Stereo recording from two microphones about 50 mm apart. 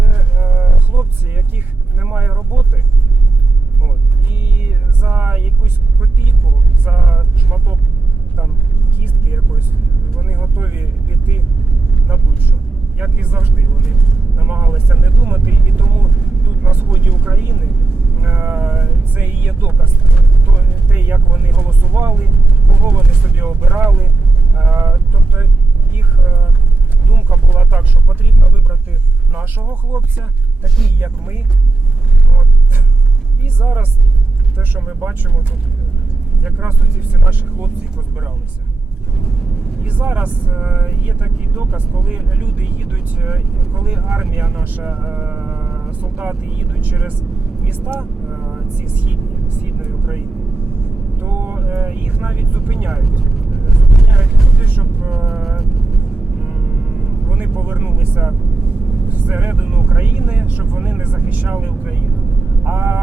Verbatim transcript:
хлопці, яких немає роботи, от, і за якусь копійку, за шматок там кістки якоїсь, вони готові піти на будь-що. Як і завжди, вони намагалися не думати, і тому тут на сході України це і є доказ те, як вони голосували, кого вони собі обирали. Тобто їх думка була так, що потрібно вибрати нашого хлопця, такий як ми. От. І зараз те, що ми бачимо тут, якраз ці всі наші хлопці позбиралися. І зараз є такий доказ, коли люди їдуть, коли армія наша, солдати їдуть через міста ці східні, східної України, то їх навіть зупиняють. Зупиняють люди, щоб вони повернулися всередину України, щоб вони не захищали Україну. А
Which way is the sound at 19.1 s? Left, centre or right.
Right.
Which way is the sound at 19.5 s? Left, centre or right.
Right.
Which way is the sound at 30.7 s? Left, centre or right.
Centre.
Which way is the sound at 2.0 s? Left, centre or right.
Right.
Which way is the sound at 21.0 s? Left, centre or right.
Right.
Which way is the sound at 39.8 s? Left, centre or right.
Right.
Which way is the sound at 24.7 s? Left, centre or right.
Right.